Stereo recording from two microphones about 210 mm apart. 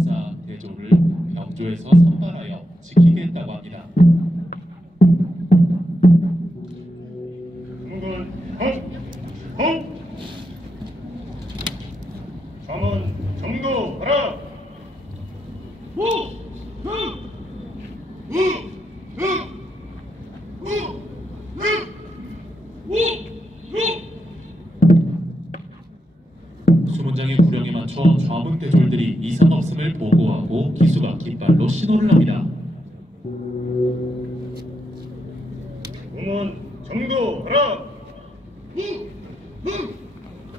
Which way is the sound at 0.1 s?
35° right (ahead or behind).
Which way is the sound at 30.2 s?
30° right (ahead or behind).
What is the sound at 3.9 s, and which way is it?
Music, 35° left (ahead or behind).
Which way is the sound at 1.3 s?
30° right (ahead or behind).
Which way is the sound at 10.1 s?
25° right (ahead or behind).